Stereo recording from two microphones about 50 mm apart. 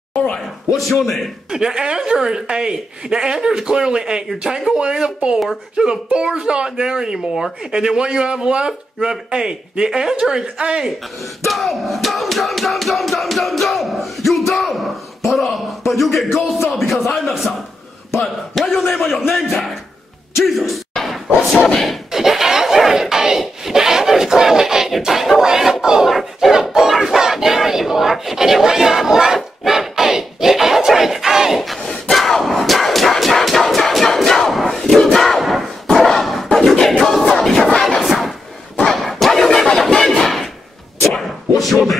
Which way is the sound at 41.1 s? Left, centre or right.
Centre.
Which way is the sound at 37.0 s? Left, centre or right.
Centre.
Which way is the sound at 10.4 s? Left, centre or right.
Right.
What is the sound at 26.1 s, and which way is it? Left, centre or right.
Crowd, centre.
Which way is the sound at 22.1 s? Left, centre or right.
Centre.